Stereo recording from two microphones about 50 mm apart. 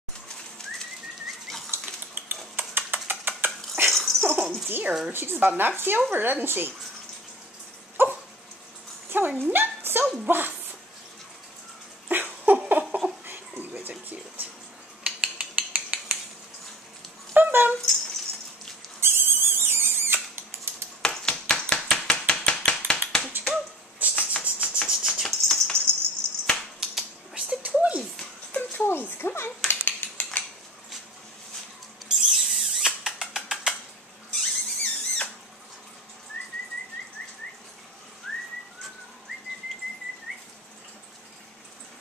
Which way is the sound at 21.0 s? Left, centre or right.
Centre.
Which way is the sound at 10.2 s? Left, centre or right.
Right.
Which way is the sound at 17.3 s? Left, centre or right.
Right.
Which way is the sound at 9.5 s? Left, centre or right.
Right.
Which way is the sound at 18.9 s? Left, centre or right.
Right.